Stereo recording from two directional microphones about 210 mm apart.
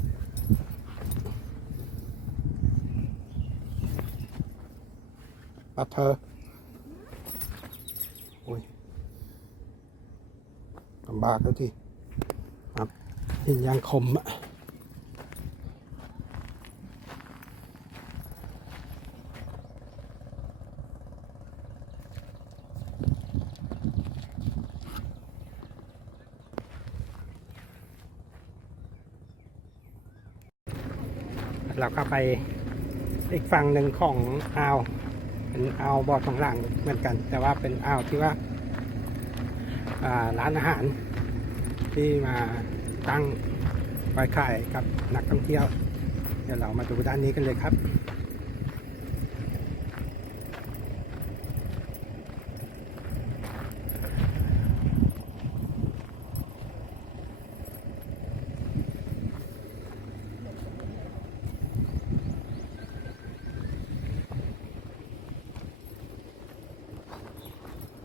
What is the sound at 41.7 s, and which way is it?
Speech, 5° right (ahead or behind).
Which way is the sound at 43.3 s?
45° right (ahead or behind).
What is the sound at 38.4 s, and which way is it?
Vehicle, 50° right (ahead or behind).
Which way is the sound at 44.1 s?
10° right (ahead or behind).